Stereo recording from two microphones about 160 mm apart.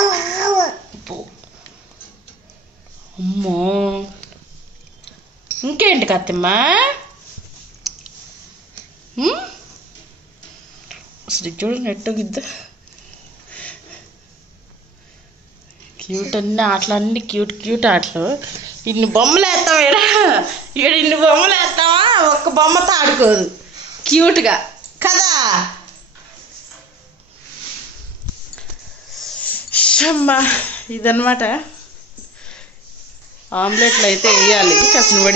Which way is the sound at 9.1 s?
Centre (ahead or behind).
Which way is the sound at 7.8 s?
Centre (ahead or behind).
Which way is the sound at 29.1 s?
5° left (ahead or behind).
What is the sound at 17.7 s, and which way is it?
Speech, 5° right (ahead or behind).